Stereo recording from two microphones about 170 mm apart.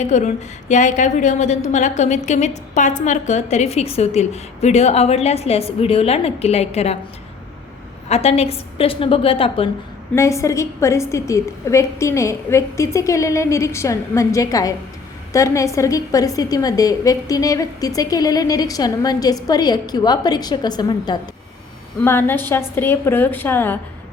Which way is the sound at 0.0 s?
45° left (ahead or behind).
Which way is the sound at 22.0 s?
15° left (ahead or behind).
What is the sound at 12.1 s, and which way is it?
A woman's voice, 15° left (ahead or behind).